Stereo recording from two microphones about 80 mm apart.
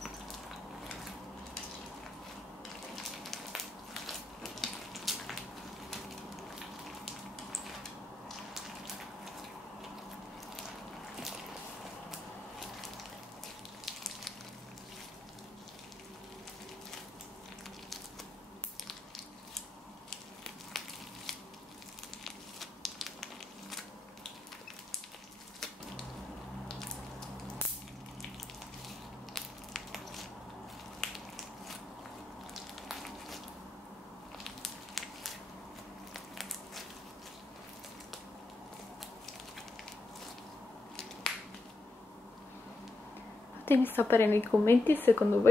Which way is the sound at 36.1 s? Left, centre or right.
Centre.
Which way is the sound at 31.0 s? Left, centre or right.
Centre.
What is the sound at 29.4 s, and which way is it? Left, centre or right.
Crushing, centre.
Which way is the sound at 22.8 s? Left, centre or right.
Centre.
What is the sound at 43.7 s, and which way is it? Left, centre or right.
A woman's voice, left.